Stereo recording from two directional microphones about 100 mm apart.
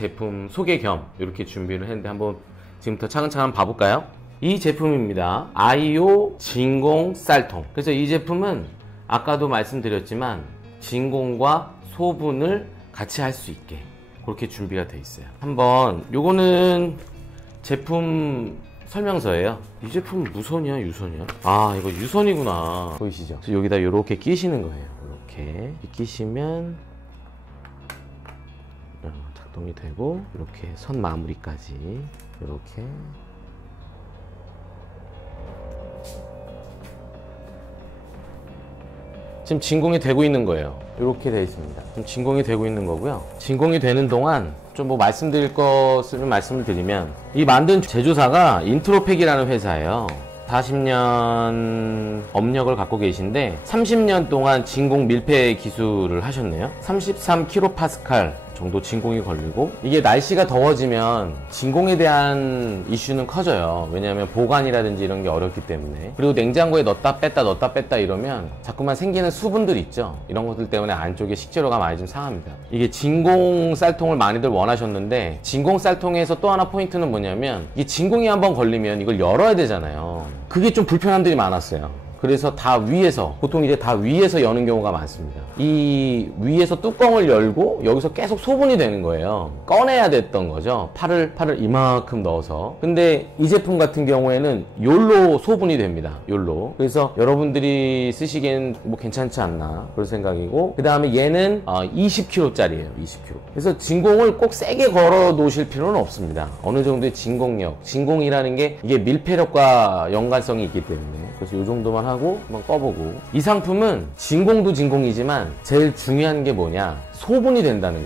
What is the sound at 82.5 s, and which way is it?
Speech, 15° right (ahead or behind).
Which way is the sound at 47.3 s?
10° left (ahead or behind).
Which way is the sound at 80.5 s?
30° right (ahead or behind).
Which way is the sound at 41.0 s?
35° left (ahead or behind).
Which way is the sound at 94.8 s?
10° right (ahead or behind).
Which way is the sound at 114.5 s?
25° right (ahead or behind).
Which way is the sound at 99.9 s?
35° left (ahead or behind).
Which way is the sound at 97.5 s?
10° right (ahead or behind).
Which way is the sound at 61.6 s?
25° left (ahead or behind).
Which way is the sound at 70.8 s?
20° right (ahead or behind).